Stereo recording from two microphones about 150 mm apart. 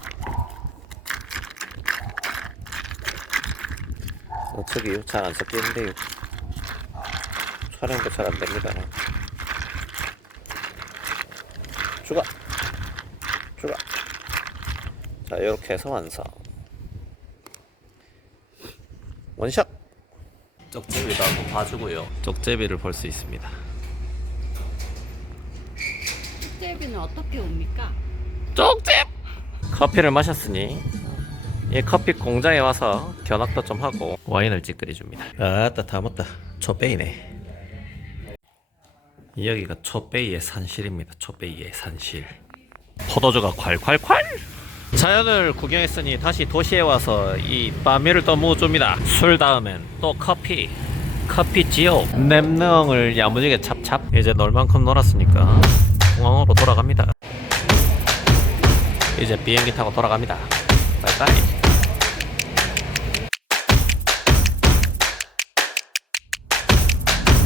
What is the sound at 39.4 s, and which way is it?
Speech, 10° right (ahead or behind).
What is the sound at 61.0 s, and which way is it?
Music, centre (ahead or behind).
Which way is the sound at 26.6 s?
35° right (ahead or behind).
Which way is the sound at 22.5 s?
10° right (ahead or behind).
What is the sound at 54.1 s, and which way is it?
Speech, 20° left (ahead or behind).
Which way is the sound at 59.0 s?
Centre (ahead or behind).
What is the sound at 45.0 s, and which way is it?
Speech, 30° left (ahead or behind).